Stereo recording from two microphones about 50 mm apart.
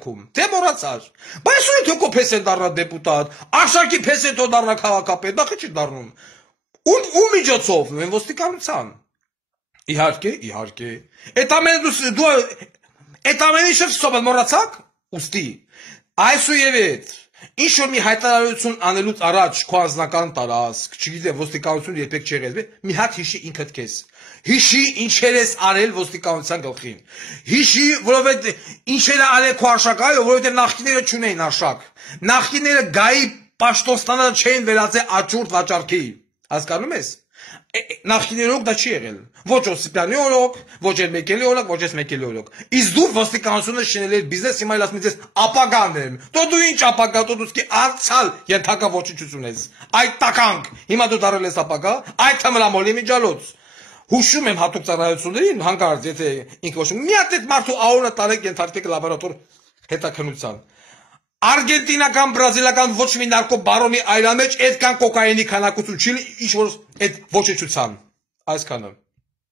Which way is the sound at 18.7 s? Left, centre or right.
Centre.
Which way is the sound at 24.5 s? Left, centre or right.
Centre.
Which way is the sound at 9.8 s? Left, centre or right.
Centre.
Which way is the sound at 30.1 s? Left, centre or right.
Centre.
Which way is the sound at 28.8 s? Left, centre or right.
Centre.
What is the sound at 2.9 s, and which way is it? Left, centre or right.
Speech, left.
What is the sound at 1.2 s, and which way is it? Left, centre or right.
Speech, centre.